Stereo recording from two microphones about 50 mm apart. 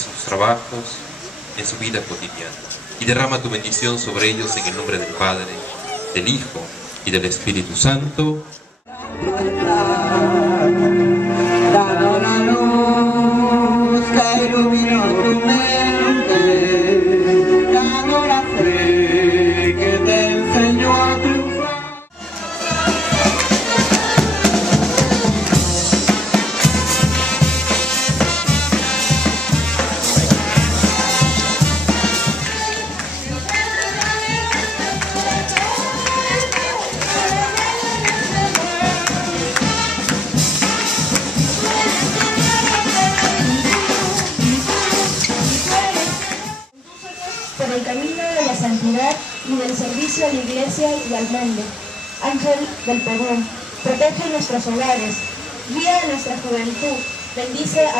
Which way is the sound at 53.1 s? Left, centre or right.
Centre.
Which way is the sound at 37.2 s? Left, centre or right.
Centre.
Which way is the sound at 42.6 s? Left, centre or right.
Centre.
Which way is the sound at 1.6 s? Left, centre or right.
Left.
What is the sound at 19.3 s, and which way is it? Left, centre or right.
Music, left.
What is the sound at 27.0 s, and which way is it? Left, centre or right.
Music, centre.